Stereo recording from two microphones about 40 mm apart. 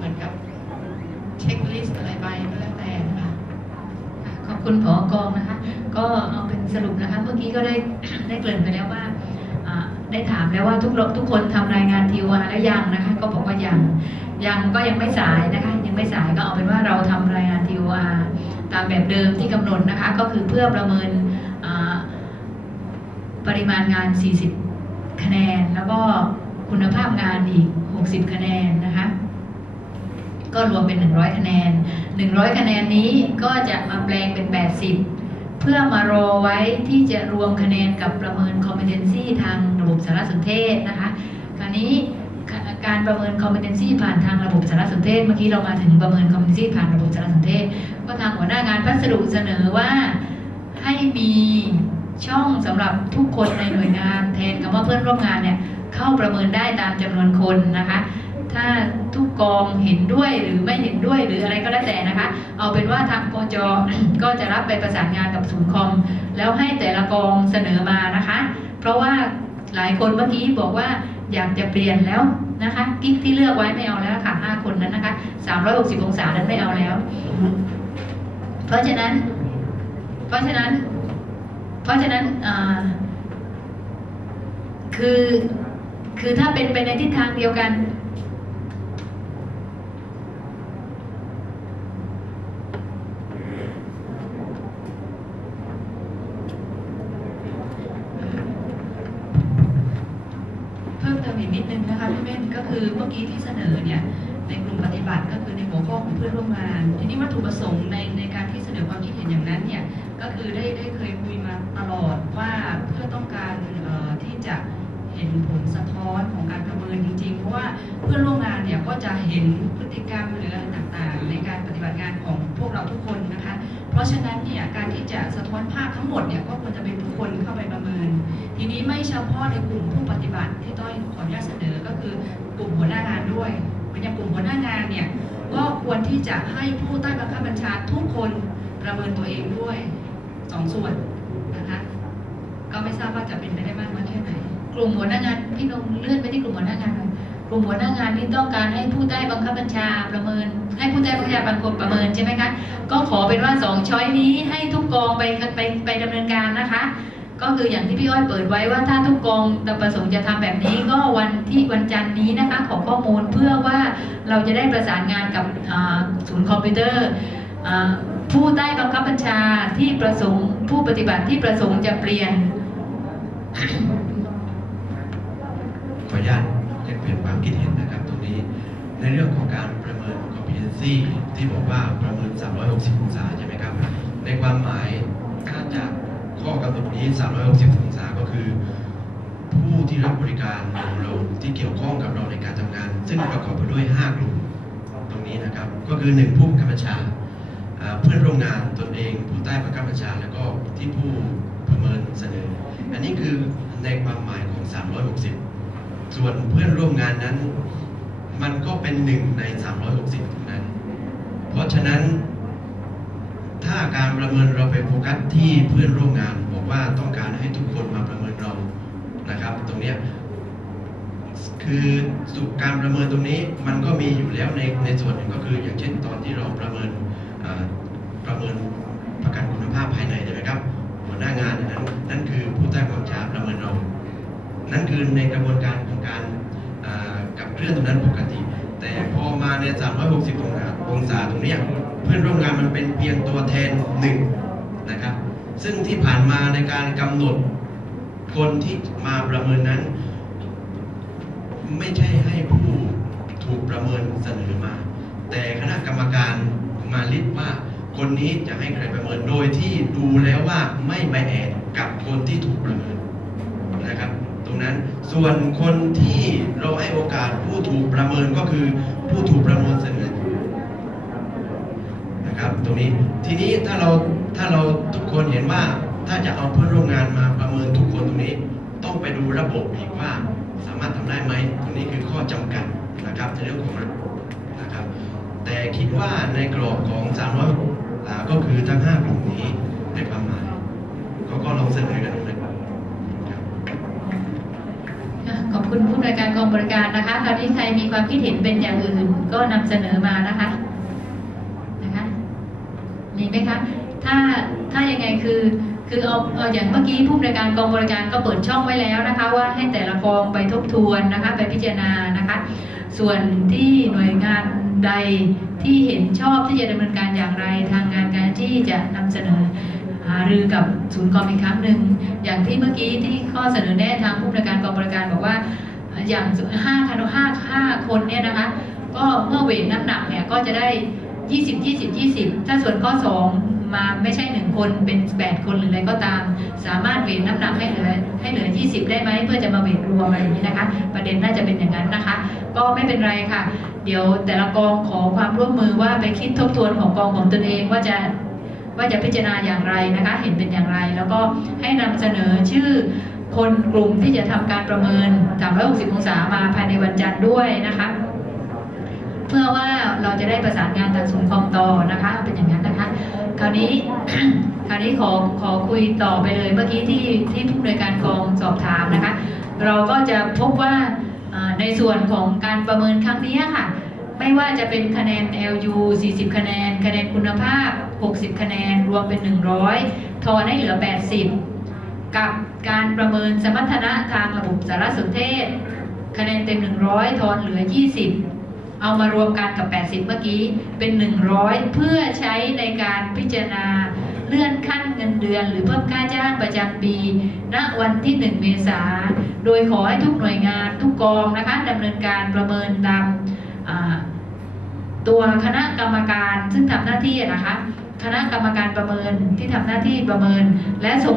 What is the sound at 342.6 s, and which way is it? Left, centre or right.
A woman's voice, right.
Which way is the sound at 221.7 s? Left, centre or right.
Right.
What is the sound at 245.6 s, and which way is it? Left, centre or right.
A man's voice, right.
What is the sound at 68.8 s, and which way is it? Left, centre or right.
A woman's voice, right.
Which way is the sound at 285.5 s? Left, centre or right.
Right.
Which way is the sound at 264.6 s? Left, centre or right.
Right.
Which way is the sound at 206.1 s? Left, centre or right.
Right.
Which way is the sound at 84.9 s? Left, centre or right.
Right.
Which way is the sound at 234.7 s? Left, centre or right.
Right.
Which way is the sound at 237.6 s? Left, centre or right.
Right.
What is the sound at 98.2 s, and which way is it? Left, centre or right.
Vehicle, right.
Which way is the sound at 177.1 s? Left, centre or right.
Right.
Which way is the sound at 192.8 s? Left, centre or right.
Right.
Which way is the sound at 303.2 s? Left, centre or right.
Right.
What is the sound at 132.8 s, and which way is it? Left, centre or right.
A woman's voice, right.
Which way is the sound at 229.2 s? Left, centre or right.
Right.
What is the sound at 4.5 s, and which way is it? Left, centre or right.
A woman's voice, right.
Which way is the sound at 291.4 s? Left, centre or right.
Right.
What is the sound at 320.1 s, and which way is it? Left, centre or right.
A woman's voice, right.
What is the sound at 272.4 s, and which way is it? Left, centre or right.
A woman's voice, right.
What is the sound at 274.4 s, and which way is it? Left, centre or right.
A man's voice, right.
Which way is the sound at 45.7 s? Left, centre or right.
Right.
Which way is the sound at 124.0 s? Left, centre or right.
Right.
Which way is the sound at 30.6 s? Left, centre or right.
Right.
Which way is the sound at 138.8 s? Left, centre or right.
Right.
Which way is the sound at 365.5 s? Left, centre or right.
Right.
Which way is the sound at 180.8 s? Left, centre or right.
Right.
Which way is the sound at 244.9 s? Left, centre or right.
Right.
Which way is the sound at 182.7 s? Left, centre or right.
Right.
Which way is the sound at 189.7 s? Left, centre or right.
Right.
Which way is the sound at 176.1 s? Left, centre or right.
Right.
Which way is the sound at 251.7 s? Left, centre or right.
Right.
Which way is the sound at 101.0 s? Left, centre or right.
Right.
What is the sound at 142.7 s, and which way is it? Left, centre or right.
A woman's voice, right.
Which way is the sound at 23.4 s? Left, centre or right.
Right.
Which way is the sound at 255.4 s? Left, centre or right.
Right.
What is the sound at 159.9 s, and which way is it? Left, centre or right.
A woman's voice, right.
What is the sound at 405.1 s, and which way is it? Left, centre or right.
A woman's voice, right.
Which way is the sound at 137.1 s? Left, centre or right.
Right.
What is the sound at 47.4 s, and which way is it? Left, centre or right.
A woman's voice, right.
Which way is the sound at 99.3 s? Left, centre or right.
Right.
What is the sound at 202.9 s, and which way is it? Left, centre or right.
A man's voice, right.